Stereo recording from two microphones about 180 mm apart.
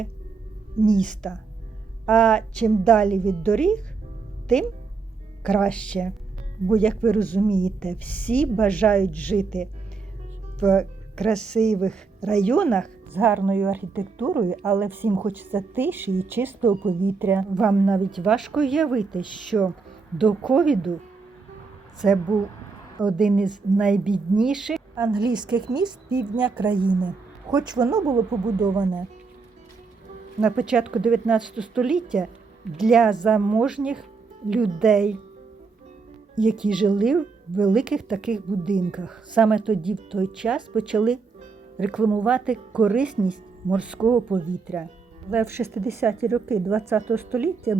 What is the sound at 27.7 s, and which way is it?
Speech, 20° right (ahead or behind).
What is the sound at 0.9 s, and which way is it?
A woman's voice, 5° left (ahead or behind).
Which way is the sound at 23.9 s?
5° right (ahead or behind).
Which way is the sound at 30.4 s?
5° right (ahead or behind).